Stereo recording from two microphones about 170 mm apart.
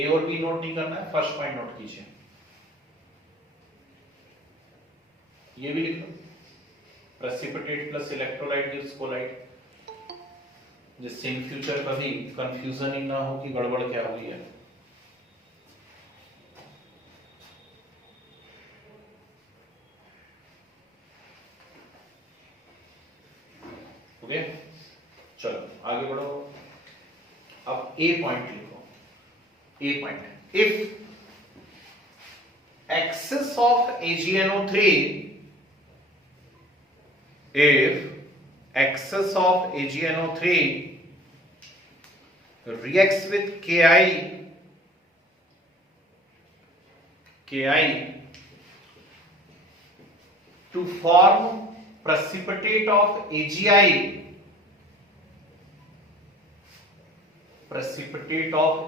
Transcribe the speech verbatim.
ए और B note नहीं करना है, फर्स्ट पॉइंट नोट कीजिए, ये भी लिख लो, प्रेसिपिटेट प्लस इलेक्ट्रोलाइट गिव्स कोलाइट, जिससे इन फ्यूचर कभी कंफ्यूजन ही ना हो कि गड़बड़ क्या हुई है। ओके, चलो आगे बढ़ो। अब ए पॉइंट लिखो, ए point, if access of A G N O three, if excess of A G N O three reacts with Ki, Ki to form precipitate of A G I, precipitate of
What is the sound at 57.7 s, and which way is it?
A man's voice, 20° right (ahead or behind).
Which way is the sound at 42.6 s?
Centre (ahead or behind).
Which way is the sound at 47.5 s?
Centre (ahead or behind).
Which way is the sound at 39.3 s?
Centre (ahead or behind).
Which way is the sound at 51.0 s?
20° right (ahead or behind).